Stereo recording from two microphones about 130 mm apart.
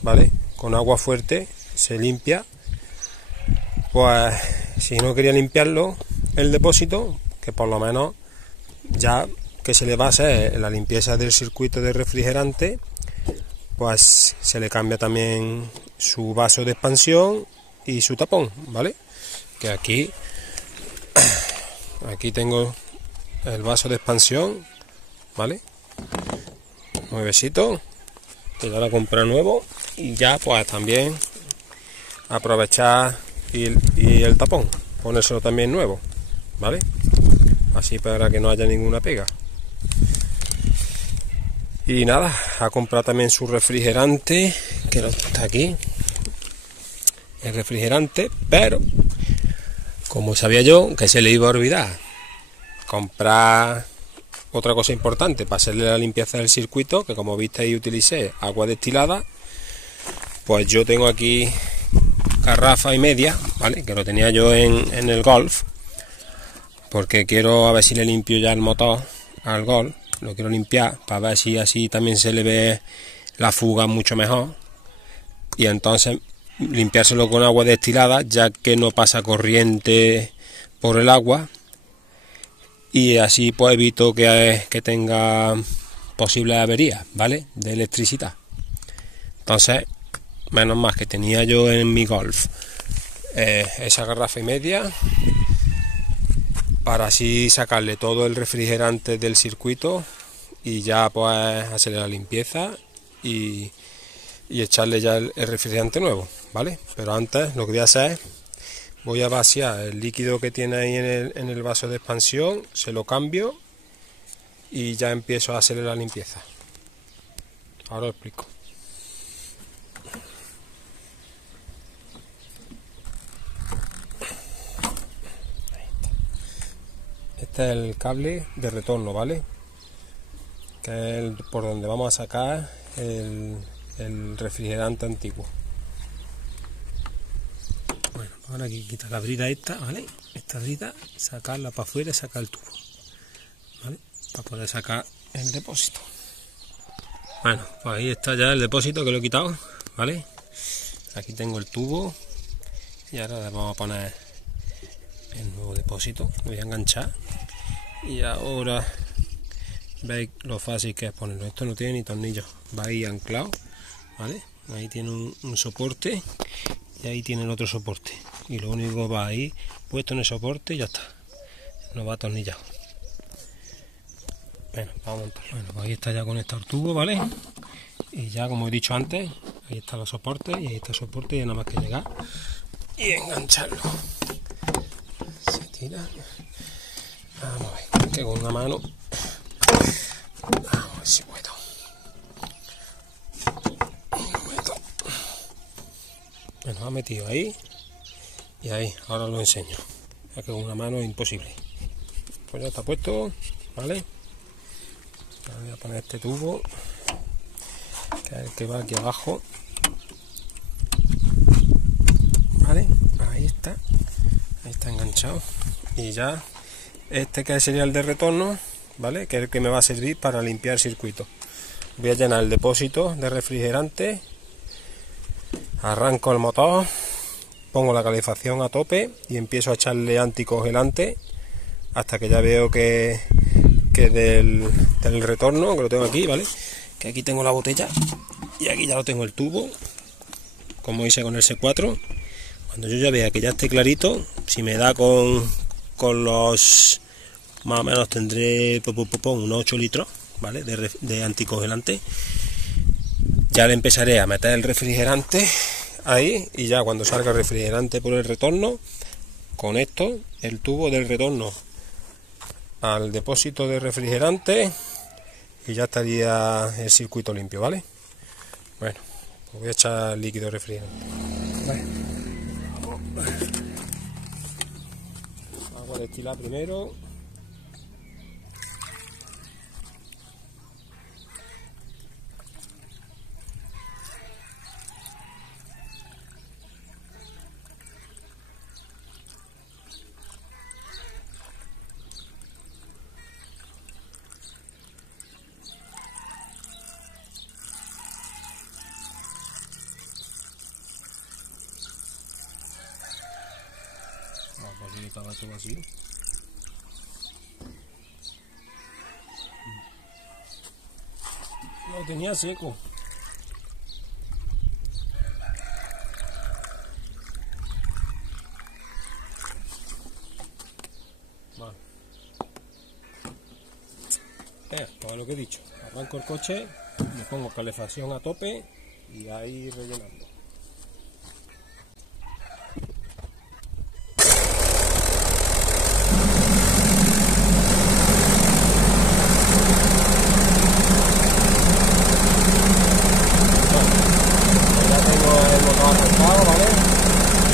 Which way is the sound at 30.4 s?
10° right (ahead or behind).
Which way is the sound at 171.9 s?
5° left (ahead or behind).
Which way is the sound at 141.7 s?
5° left (ahead or behind).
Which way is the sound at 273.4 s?
90° left.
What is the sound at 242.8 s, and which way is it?
Speech, 5° right (ahead or behind).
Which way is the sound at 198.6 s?
10° left (ahead or behind).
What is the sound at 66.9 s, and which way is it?
Speech, 20° left (ahead or behind).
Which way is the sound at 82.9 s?
40° left (ahead or behind).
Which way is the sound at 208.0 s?
10° right (ahead or behind).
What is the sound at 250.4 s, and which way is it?
Speech, 15° left (ahead or behind).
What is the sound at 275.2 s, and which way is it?
Bird, 40° left (ahead or behind).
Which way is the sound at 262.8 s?
5° left (ahead or behind).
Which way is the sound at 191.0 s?
30° left (ahead or behind).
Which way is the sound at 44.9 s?
45° right (ahead or behind).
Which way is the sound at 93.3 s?
20° left (ahead or behind).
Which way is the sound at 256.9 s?
Centre (ahead or behind).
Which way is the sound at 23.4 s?
15° left (ahead or behind).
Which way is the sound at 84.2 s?
20° left (ahead or behind).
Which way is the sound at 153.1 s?
5° right (ahead or behind).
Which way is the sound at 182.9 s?
15° left (ahead or behind).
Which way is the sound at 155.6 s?
5° right (ahead or behind).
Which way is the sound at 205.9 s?
25° right (ahead or behind).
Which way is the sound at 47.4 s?
10° left (ahead or behind).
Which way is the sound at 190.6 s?
15° left (ahead or behind).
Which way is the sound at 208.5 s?
15° right (ahead or behind).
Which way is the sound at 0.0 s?
15° left (ahead or behind).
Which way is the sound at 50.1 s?
5° right (ahead or behind).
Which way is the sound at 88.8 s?
30° left (ahead or behind).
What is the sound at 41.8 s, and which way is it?
Speech, 15° left (ahead or behind).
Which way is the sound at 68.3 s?
40° left (ahead or behind).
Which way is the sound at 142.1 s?
25° left (ahead or behind).